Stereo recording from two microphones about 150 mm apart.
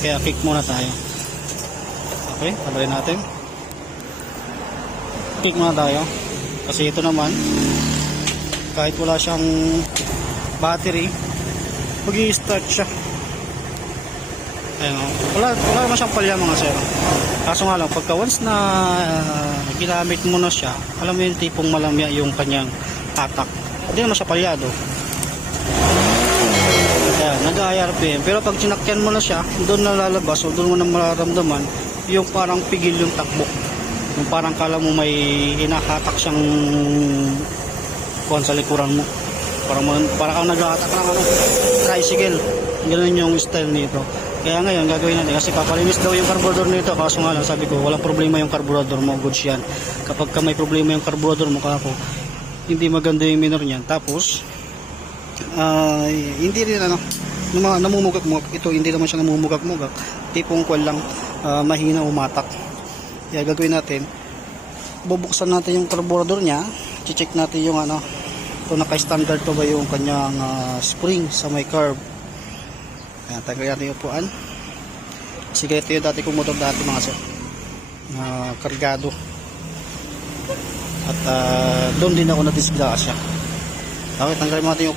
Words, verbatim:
Kaya kick muna tayo. Okay, tabalin natin. Kick muna tayo. Kasi ito naman, kahit wala siyang battery, mag-i-start siya. Ayan, wala, wala naman siyang palya mga sir. Kaso nga lang, pagka once na uh, ginamit mo na siya, alam mo yung tipong malamya yung kanyang tatak. Hindi naman siya palyado. Ayan, nag-I R P M. Pero pag sinakyan mo na siya, doon na lalabas o doon mo na mararamdaman yung parang pigil yung takbo. Yung parang kala mo may hinahatak siyang kuhan sa likuran mo. Parang, parang kang nag-hatak ng ano, tricycle. Ganun yung style nito. Kaya ngayon gagawin natin kasi papalinis daw yung carburetor nito. Kaso nga lang sabi ko walang problema yung carburetor mo, goods yan. Kapag ka may problema yung carburetor mo kako, hindi maganda yung minor niyan. Tapos uh, hindi rin ano namumugak-mugak. Ito hindi naman siya namumugak-mugak. Tipong kwan lang uh, mahina umatak. Kaya gagawin natin, bubuksan natin yung carburetor niya. I-check natin yung ano, kung naka-standard to ba yung kanyang uh, spring sa may curve. Ayan, tanggalin natin yung upuan. Kasi ito yung dati kong motor dati mga sir. Uh, kargado. At uh, doon din ako na-disgrasya. Okay, tanggalin natin yung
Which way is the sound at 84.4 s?
10° left (ahead or behind).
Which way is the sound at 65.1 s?
15° left (ahead or behind).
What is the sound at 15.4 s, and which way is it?
Speech, centre (ahead or behind).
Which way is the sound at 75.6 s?
10° left (ahead or behind).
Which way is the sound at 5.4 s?
35° left (ahead or behind).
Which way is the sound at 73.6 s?
5° left (ahead or behind).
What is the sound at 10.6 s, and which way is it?
Speech, 10° left (ahead or behind).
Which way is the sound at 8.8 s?
15° left (ahead or behind).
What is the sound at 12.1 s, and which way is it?
Speech, 15° left (ahead or behind).